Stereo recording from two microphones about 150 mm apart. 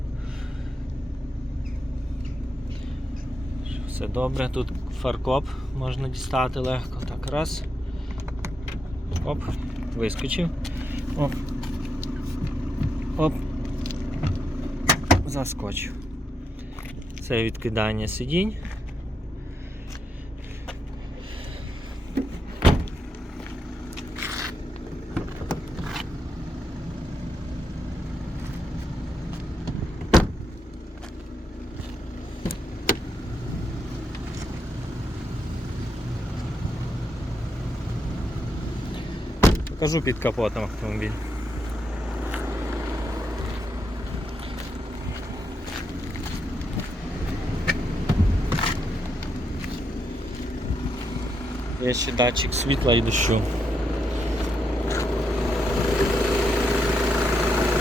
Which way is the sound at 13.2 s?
10° right (ahead or behind).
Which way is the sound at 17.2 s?
15° right (ahead or behind).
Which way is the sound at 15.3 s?
15° right (ahead or behind).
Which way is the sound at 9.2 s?
Centre (ahead or behind).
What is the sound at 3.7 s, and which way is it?
Speech, 10° right (ahead or behind).